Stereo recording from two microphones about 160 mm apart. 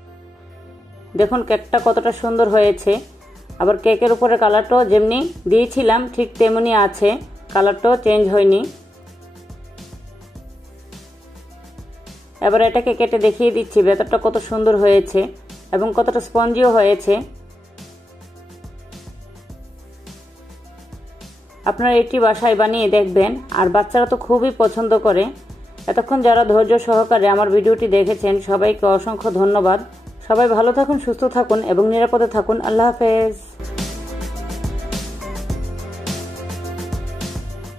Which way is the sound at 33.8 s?
Centre (ahead or behind).